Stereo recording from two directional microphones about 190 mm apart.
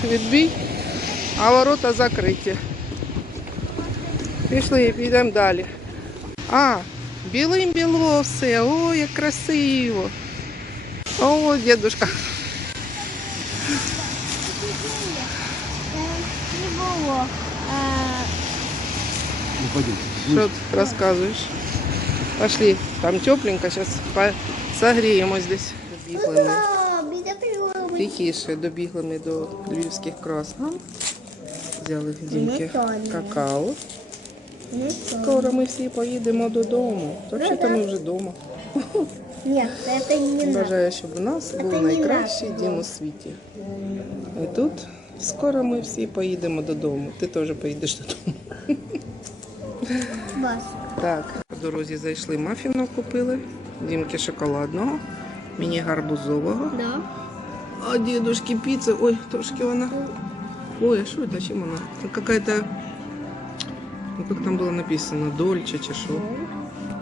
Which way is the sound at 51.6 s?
Centre (ahead or behind).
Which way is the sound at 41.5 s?
70° right (ahead or behind).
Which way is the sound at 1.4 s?
Centre (ahead or behind).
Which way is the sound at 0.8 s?
55° right (ahead or behind).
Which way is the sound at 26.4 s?
60° right (ahead or behind).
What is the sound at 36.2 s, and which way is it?
Speech, centre (ahead or behind).